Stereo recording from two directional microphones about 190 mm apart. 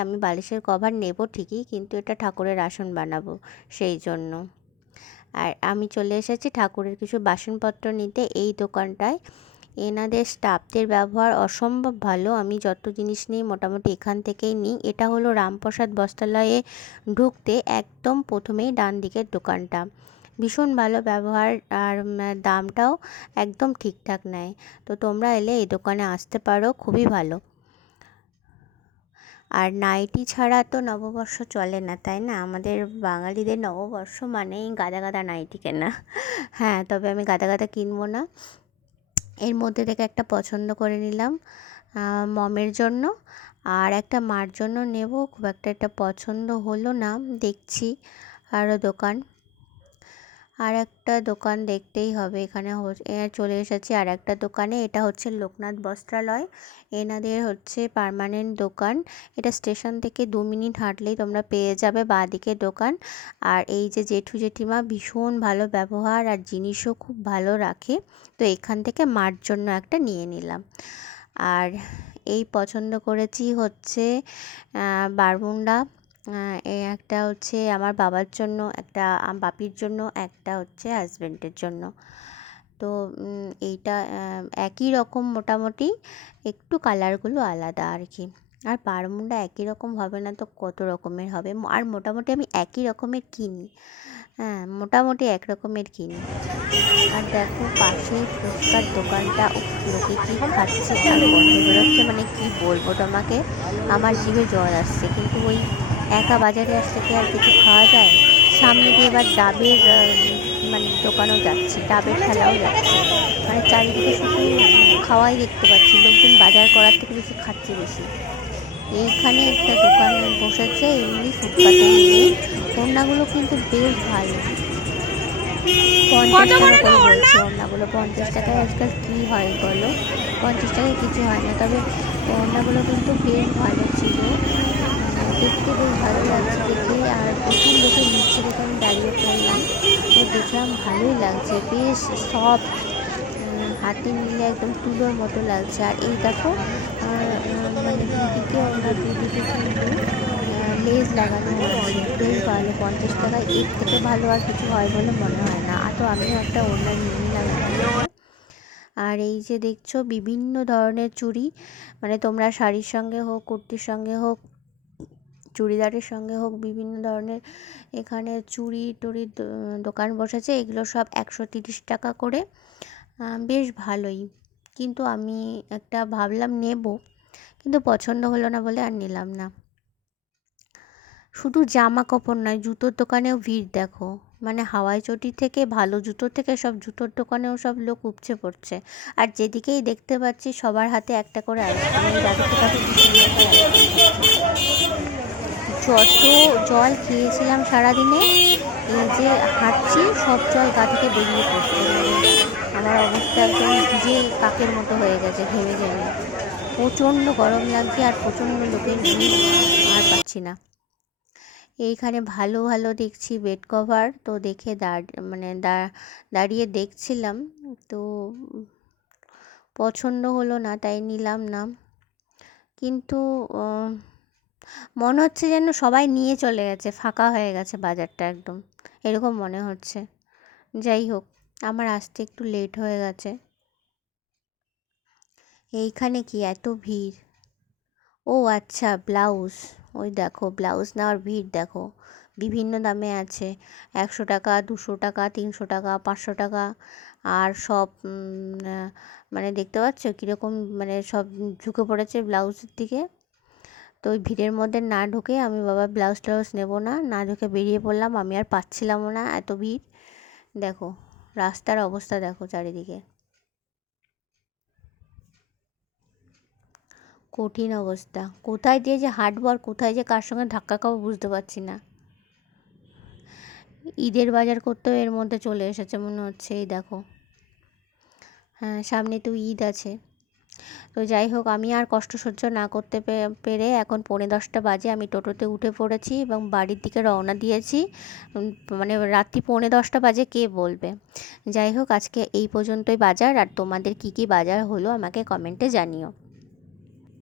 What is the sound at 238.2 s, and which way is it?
A woman's voice, 40° left (ahead or behind).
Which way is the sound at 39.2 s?
45° left (ahead or behind).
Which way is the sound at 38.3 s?
25° left (ahead or behind).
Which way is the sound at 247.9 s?
25° left (ahead or behind).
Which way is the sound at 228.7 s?
40° left (ahead or behind).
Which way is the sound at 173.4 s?
35° left (ahead or behind).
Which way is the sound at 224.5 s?
40° left (ahead or behind).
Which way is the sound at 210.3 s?
45° left (ahead or behind).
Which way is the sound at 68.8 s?
50° left (ahead or behind).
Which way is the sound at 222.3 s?
40° left (ahead or behind).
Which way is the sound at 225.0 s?
40° left (ahead or behind).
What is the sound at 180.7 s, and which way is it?
A woman's voice, 45° left (ahead or behind).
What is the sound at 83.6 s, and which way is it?
A woman's voice, 40° left (ahead or behind).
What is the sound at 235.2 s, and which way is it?
A woman's voice, 40° left (ahead or behind).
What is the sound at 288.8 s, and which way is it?
Speech, 45° left (ahead or behind).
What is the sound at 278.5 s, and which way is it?
A woman's voice, 40° left (ahead or behind).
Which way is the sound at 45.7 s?
45° left (ahead or behind).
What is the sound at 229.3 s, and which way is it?
A woman's voice, 40° left (ahead or behind).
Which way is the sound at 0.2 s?
45° left (ahead or behind).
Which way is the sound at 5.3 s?
45° left (ahead or behind).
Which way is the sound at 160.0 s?
40° left (ahead or behind).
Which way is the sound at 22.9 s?
50° left (ahead or behind).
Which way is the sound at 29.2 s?
45° left (ahead or behind).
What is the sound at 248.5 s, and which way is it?
A woman's voice, 40° left (ahead or behind).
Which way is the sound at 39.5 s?
40° left (ahead or behind).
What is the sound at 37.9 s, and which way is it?
A woman's voice, 35° left (ahead or behind).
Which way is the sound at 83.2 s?
25° left (ahead or behind).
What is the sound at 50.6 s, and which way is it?
A woman's voice, 45° left (ahead or behind).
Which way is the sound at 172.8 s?
35° left (ahead or behind).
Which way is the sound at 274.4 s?
40° left (ahead or behind).